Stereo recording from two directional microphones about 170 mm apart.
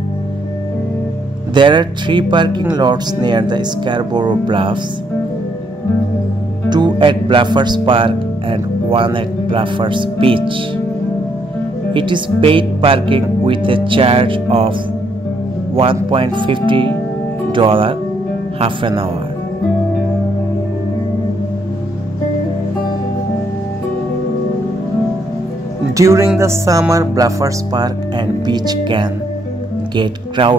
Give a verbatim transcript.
There are three parking lots near the Scarborough Bluffs, two at Bluffers Park and one at Bluffers Beach. It is paid parking with a charge of one point five zero dollars half an hour. During the summer, Bluffers Park and beach can get crowded.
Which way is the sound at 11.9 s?
30° right (ahead or behind).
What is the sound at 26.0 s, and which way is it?
Speech, 15° right (ahead or behind).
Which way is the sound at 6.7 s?
30° right (ahead or behind).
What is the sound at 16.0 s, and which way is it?
Speech, 30° right (ahead or behind).